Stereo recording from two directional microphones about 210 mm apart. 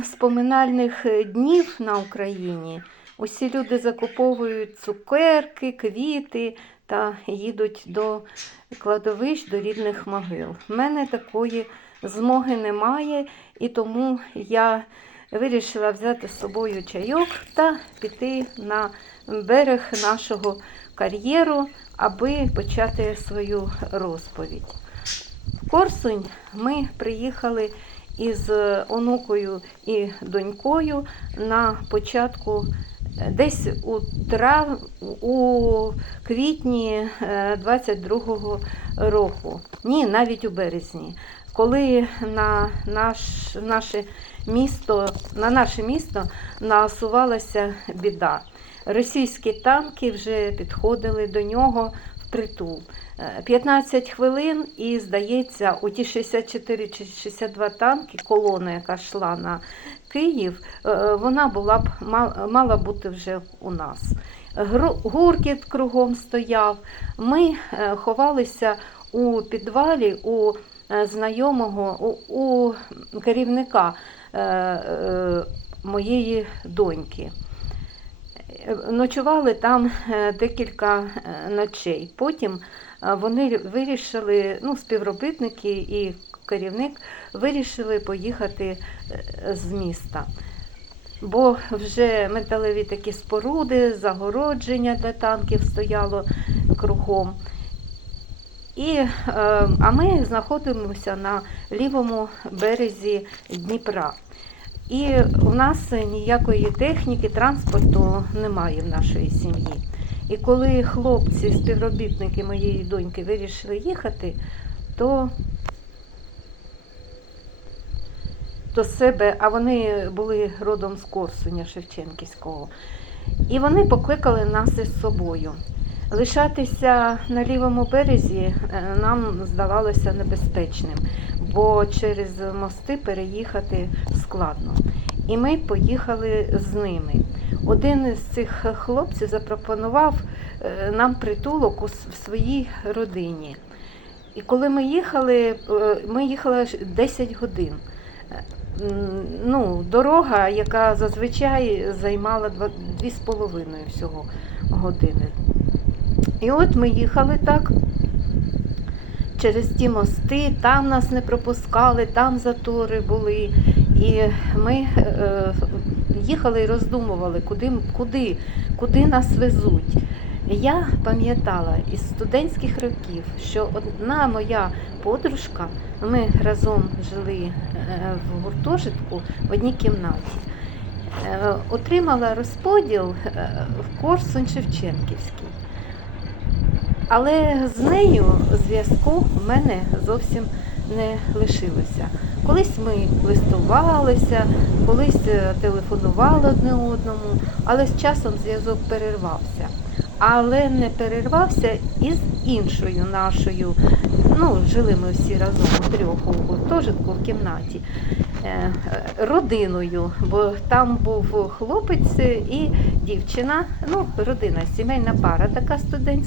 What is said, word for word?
З поминальних днів на Україні усі люди закуповують цукерки, квіти та їдуть до кладовищ, до рідних могил. В мене такої змоги немає, і тому я вирішила взяти з собою чайок та піти на берег нашого кар'єру, аби почати свою розповідь. В Корсунь ми приїхали із онукою і донькою на початку, десь у, трав... у квітні двадцять другого року, ні, навіть у березні, коли на наш, наше місто, на наше місто насувалася біда. Російські танки вже підходили до нього впритул. п'ятнадцять хвилин і, здається, у ті шістдесят чотири чи шістдесят два танки, колона, яка йшла на Київ, вона була б, мала бути вже у нас. Гуркіт кругом стояв. Ми ховалися у підвалі у знайомого, у, у керівника моєї доньки. Ночували там декілька ночей. Потім вони вирішили, ну, співробітники і керівник вирішили поїхати з міста. Бо вже металеві такі споруди, загородження для танків стояло кругом. І, а ми знаходимося на лівому березі Дніпра. І у нас ніякої техніки, транспорту немає в нашої сім'ї. І коли хлопці, співробітники моєї доньки вирішили їхати, то до себе, а вони були родом з Корсуня Шевченківського, і вони покликали нас із собою. Лишатися на лівому березі нам здавалося небезпечним, бо через мости переїхати складно. І ми поїхали з ними. Один із цих хлопців запропонував нам притулок у своїй родині. І коли ми їхали, ми їхали десять годин. Ну, дорога, яка зазвичай займала дві з половиною всього години. І от ми їхали так, через ті мости, там нас не пропускали, там затори були. І ми е, їхали і роздумували, куди, куди, куди нас везуть. Я пам'ятала із студентських років, що одна моя подружка, ми разом жили в гуртожитку в одній кімнаті, отримала розподіл в Корсунь Шевченківський. Але з нею зв'язку в мене зовсім не лишилося. Колись ми листувалися, колись телефонували одне одному, але з часом зв'язок перервався. Але не перервався із іншою нашою, ну, жили ми всі разом у трьох у гуртожитку в кімнаті, родиною, бо там був хлопець і дівчина, ну, родина, сімейна пара така студентська.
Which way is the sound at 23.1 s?
10° right (ahead or behind).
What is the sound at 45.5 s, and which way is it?
Speech, 5° right (ahead or behind).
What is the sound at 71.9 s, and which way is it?
Speech, 15° right (ahead or behind).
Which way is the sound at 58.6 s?
5° right (ahead or behind).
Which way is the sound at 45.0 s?
20° right (ahead or behind).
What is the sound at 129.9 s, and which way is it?
Speech, 5° right (ahead or behind).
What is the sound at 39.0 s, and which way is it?
A woman's voice, 5° right (ahead or behind).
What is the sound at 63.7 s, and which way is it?
Speech, 20° right (ahead or behind).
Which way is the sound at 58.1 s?
35° right (ahead or behind).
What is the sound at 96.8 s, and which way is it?
Insect, 15° right (ahead or behind).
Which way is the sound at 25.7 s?
5° right (ahead or behind).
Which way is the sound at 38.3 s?
20° right (ahead or behind).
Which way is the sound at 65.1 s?
5° right (ahead or behind).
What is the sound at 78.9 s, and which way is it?
Speech, 5° right (ahead or behind).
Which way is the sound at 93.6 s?
5° right (ahead or behind).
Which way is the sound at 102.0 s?
15° right (ahead or behind).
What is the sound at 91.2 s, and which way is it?
Speech, 10° right (ahead or behind).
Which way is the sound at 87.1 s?
5° right (ahead or behind).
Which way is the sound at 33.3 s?
10° right (ahead or behind).